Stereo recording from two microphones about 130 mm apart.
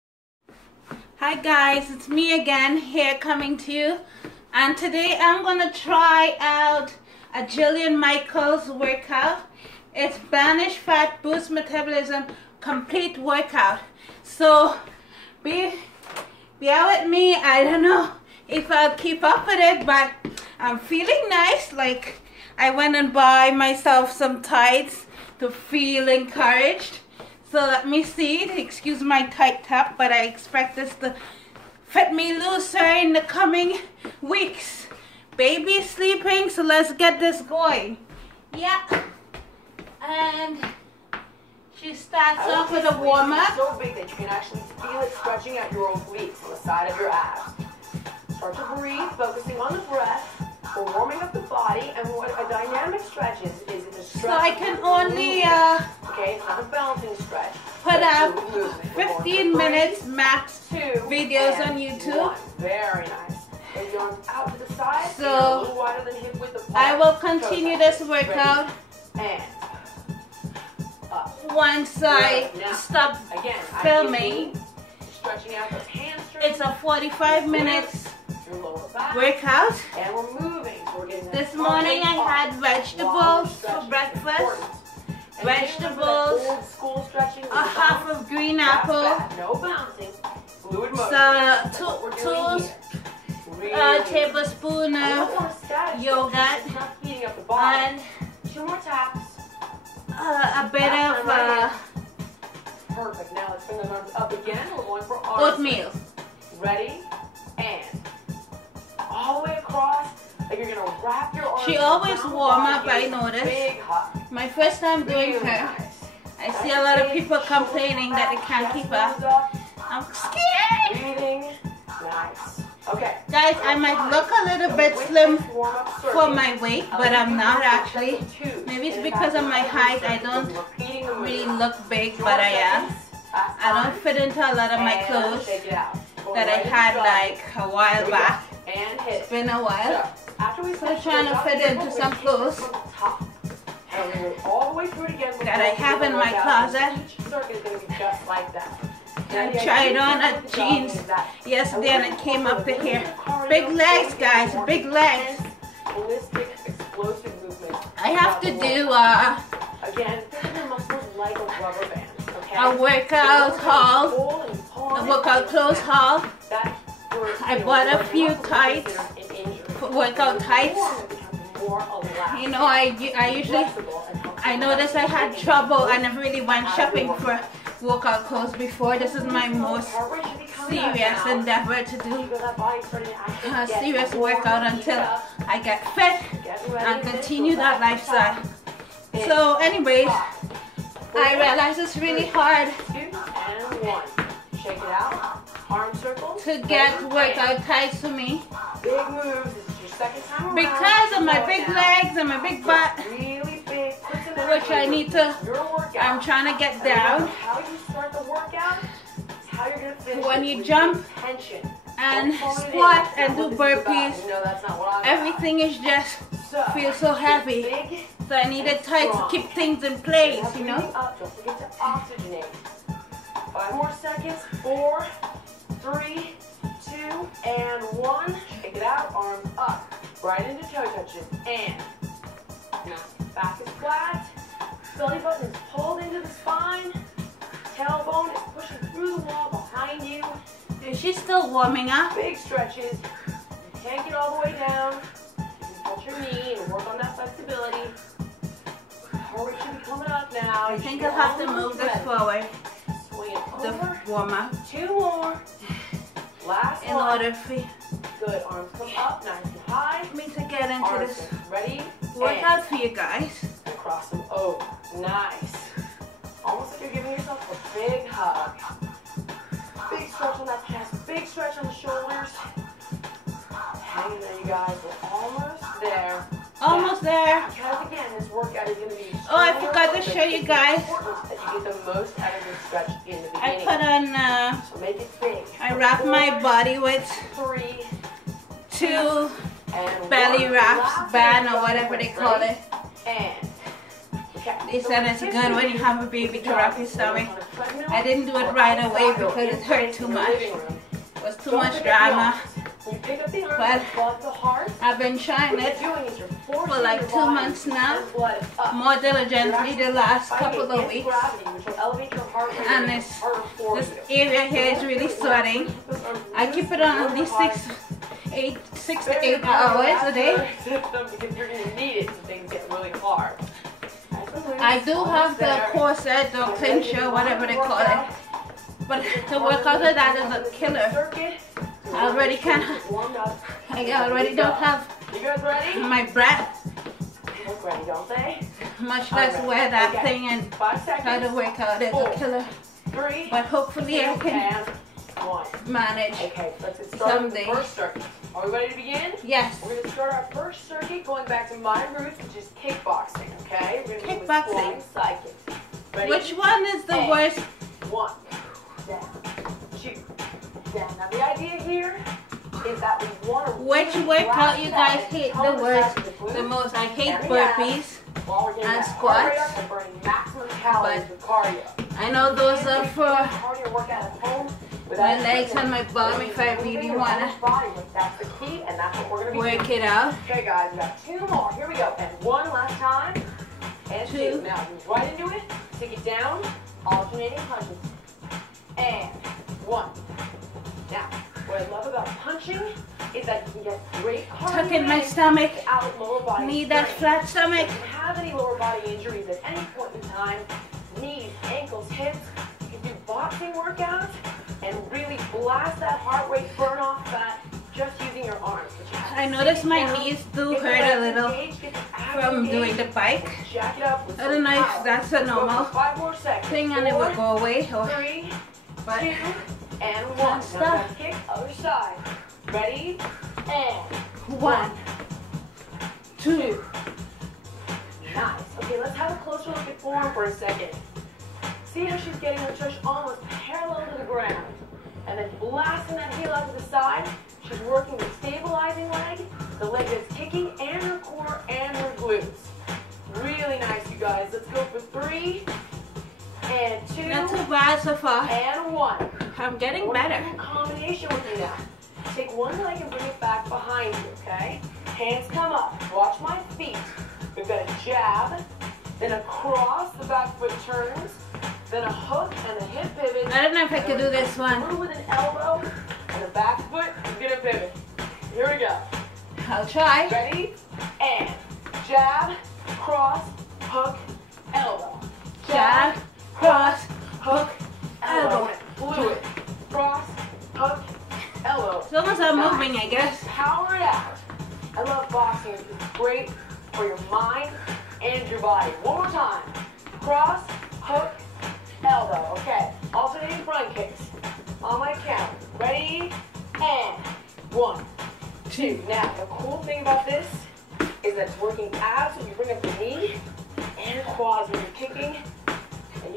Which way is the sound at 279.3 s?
Centre (ahead or behind).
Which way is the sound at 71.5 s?
Centre (ahead or behind).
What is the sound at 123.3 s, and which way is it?
Speech, 5° left (ahead or behind).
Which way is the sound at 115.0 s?
5° left (ahead or behind).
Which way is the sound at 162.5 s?
5° left (ahead or behind).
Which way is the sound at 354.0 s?
Centre (ahead or behind).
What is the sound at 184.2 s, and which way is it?
A woman's voice, 5° left (ahead or behind).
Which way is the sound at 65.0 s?
Centre (ahead or behind).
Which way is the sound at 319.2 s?
Centre (ahead or behind).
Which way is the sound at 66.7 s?
Centre (ahead or behind).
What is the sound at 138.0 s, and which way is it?
Music, 5° left (ahead or behind).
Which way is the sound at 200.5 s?
5° left (ahead or behind).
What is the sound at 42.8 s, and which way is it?
A woman's voice, centre (ahead or behind).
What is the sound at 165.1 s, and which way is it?
A woman's voice, 5° left (ahead or behind).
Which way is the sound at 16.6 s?
20° right (ahead or behind).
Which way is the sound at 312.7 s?
5° left (ahead or behind).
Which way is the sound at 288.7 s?
Centre (ahead or behind).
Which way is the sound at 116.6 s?
5° left (ahead or behind).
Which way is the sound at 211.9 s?
10° left (ahead or behind).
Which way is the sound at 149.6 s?
Centre (ahead or behind).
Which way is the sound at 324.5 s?
Centre (ahead or behind).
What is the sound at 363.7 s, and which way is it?
A woman's voice, centre (ahead or behind).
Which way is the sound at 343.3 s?
5° left (ahead or behind).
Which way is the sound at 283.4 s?
10° left (ahead or behind).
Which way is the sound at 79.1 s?
5° left (ahead or behind).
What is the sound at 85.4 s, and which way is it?
A woman's voice, 5° right (ahead or behind).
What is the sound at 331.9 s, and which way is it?
A woman's voice, 5° left (ahead or behind).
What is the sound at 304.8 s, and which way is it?
A woman's voice, 5° left (ahead or behind).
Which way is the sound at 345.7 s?
Centre (ahead or behind).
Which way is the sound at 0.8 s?
Centre (ahead or behind).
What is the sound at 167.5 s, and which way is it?
A woman's voice, centre (ahead or behind).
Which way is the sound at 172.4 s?
Centre (ahead or behind).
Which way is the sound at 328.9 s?
5° left (ahead or behind).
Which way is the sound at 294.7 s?
5° left (ahead or behind).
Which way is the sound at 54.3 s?
5° left (ahead or behind).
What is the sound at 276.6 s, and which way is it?
Music, 5° left (ahead or behind).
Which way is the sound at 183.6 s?
5° left (ahead or behind).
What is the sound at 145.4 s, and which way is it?
A woman's voice, 5° left (ahead or behind).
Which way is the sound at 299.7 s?
5° left (ahead or behind).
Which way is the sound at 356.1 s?
Centre (ahead or behind).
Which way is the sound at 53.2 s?
35° right (ahead or behind).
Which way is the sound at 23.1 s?
5° left (ahead or behind).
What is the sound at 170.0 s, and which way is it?
A woman's voice, 5° left (ahead or behind).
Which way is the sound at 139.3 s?
Centre (ahead or behind).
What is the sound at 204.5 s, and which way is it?
A woman's voice, 10° left (ahead or behind).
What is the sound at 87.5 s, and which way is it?
A woman's voice, 10° left (ahead or behind).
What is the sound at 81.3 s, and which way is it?
A woman's voice, 5° right (ahead or behind).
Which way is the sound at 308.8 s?
5° left (ahead or behind).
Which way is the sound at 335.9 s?
5° left (ahead or behind).